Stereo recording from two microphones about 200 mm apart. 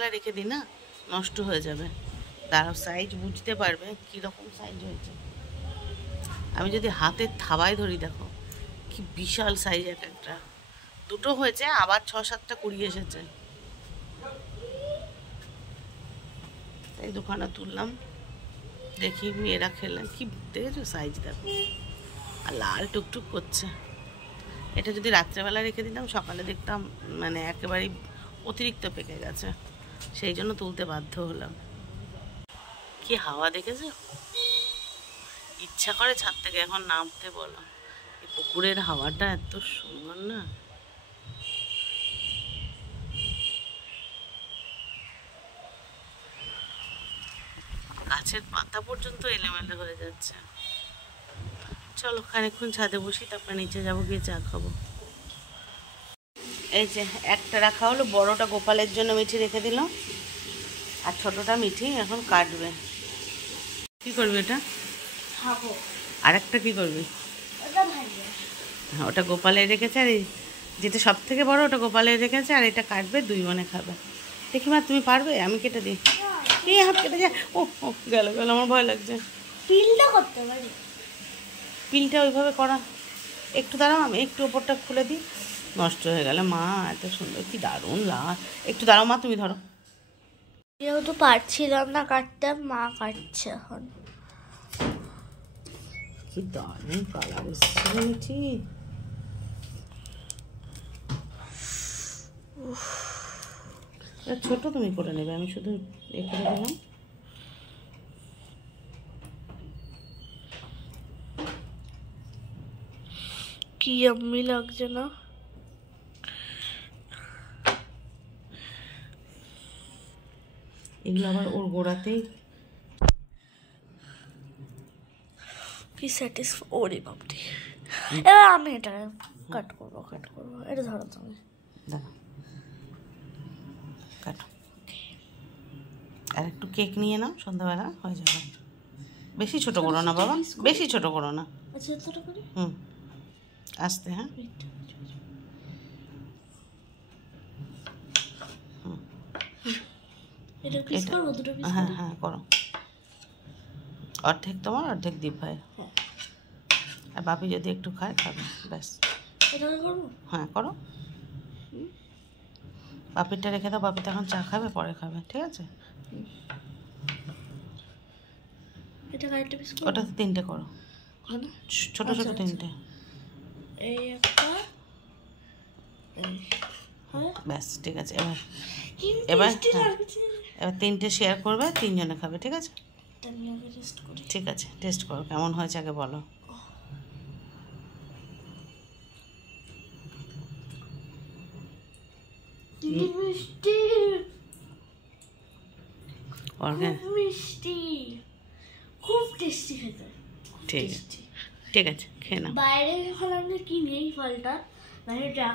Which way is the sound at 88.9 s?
5° left (ahead or behind).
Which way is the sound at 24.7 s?
Centre (ahead or behind).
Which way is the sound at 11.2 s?
Centre (ahead or behind).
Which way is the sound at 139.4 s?
25° right (ahead or behind).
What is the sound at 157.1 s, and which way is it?
Speech, 5° left (ahead or behind).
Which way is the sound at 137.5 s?
35° right (ahead or behind).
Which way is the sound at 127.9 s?
25° right (ahead or behind).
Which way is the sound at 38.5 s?
5° left (ahead or behind).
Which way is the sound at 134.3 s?
40° right (ahead or behind).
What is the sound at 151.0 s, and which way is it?
A woman's voice, 30° left (ahead or behind).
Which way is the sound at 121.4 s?
15° right (ahead or behind).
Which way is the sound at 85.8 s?
5° left (ahead or behind).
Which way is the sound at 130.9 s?
15° left (ahead or behind).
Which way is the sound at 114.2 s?
10° left (ahead or behind).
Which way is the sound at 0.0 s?
Centre (ahead or behind).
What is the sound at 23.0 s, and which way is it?
Speech, 25° right (ahead or behind).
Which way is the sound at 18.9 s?
Centre (ahead or behind).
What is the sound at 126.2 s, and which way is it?
A woman's voice, 30° right (ahead or behind).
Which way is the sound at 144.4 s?
30° left (ahead or behind).